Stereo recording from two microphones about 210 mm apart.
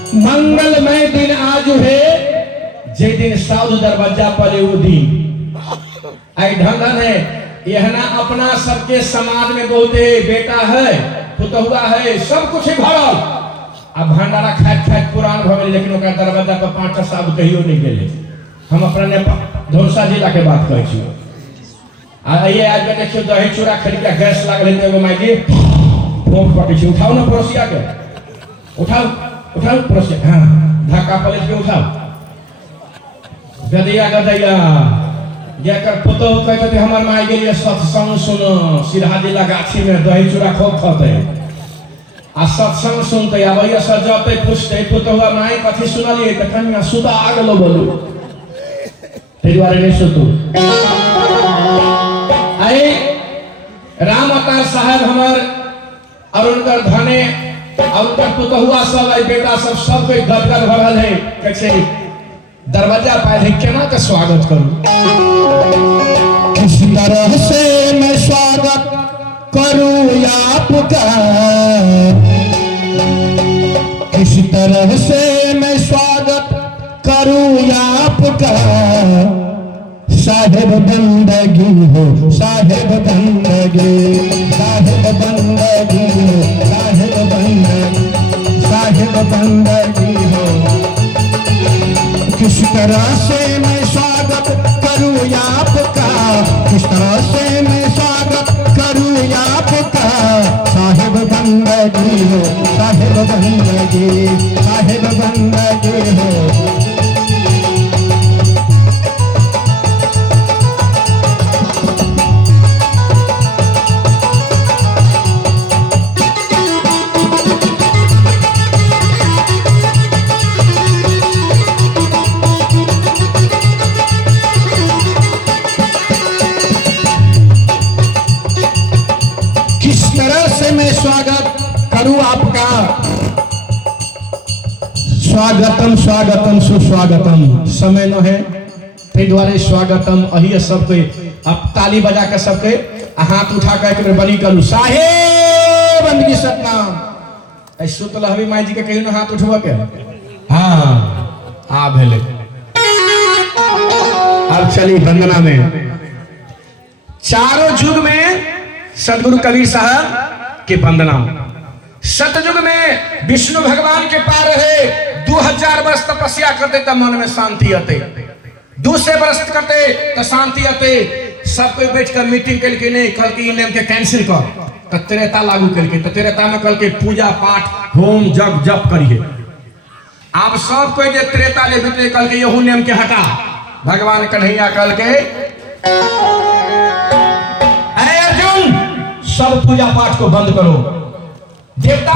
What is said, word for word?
मंगलमय दिन आज है जे दिन साउद दरवाजा पले वो दिन आई ढंगन है यहना अपना सबके समाज में बहुत बेटा है पुतहुआ है सब कुछ भरल अब भंडारा खात खात पुरान भ गेल लेकिन ओकर दरवाजा पर पांच साउद कहियो नहीं गेले। हम अपना धौरसा जिला के बात कहै छी आ ये आज के देखियो दही चूड़ा खरीद के गैस लागल है एगो माइजी भोग पटे छी उठाओ ना परोसिया के उठाओ उठाओ परोसिया हां ढाका पलट के उठाओ गदिया गदिया जेकर पुतो कहै छै हमर माई गेलिए सत्संग सुनो सिरहा जिला गाछी में दही चूड़ा खूब खते आ सत्संग सुनते आबैया सजते पूछते पुतहुआ माई कथि सुनलिए त कन्या सुता आ गेलो बोलू तेरे बारे में सुतू आए राम अवतार साहब हमार और उनकर धने और उनकर पुतहुआ सब आई बेटा सब सब कोई गदगद भरल है कैसे दरवाजा पाए केना के स्वागत करूं किस तरह से मैं स्वागत करूं आपका किस तरह से मैं स्वागत करूं आपका साहेब बंदगी हो साहेब बंदगी साहेब बंदगी हो साहेब बंदगी साहेब बंदगी हो किस तरह से मैं स्वागत करूं आपका किस तरह से मैं स्वागत करूं आपका साहेब बंदगी हो साहेब बंदगी साहेब बंदगी हो स्वागत करूं आपका स्वागतम स्वागतम सुस्वागतम समय न है ते द्वारे स्वागतम अही सबके अब ताली बजा के सबके हाथ उठा के एक बनी करू साहेब बंदगी सतनाम ऐसो तो लहवी माई जी के कहियो ना हाथ उठवा के हां आ भेले अब चली वंदना में चारों युग में सदगुरु कबीर साहब के वंदना सतयुग में विष्णु भगवान के पार रहे दो हजार वर्ष तपस्या करते तब मन में शांति आते दूसरे वर्ष करते तो शांति आते सब कोई बैठकर मीटिंग कल के नहीं कल के नेम के कैंसिल कर तो त्रेता लागू कल के तो त्रेता में कल के पूजा पाठ होम जप जप करिए आप सब कोई जे त्रेता ले बीते कल के यहू नेम के हटा भगवान कन्हैया कल के सब पूजा पाठ को बंद करो देवता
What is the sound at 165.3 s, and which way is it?
A man's voice, centre (ahead or behind).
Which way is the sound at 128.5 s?
35° right (ahead or behind).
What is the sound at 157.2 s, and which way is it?
A man's voice, 20° right (ahead or behind).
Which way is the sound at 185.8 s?
25° left (ahead or behind).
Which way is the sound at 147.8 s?
35° right (ahead or behind).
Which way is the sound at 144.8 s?
35° right (ahead or behind).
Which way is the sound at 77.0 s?
35° right (ahead or behind).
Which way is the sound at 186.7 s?
55° left (ahead or behind).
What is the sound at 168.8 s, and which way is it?
A man's voice, 15° left (ahead or behind).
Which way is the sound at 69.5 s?
35° right (ahead or behind).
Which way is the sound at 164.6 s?
15° right (ahead or behind).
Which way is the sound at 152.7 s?
30° right (ahead or behind).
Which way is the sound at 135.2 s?
35° right (ahead or behind).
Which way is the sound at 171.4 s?
45° left (ahead or behind).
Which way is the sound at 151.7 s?
30° right (ahead or behind).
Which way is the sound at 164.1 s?
40° right (ahead or behind).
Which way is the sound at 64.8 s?
35° right (ahead or behind).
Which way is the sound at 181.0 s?
60° left (ahead or behind).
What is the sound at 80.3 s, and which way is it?
Music, 35° right (ahead or behind).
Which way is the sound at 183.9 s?
25° left (ahead or behind).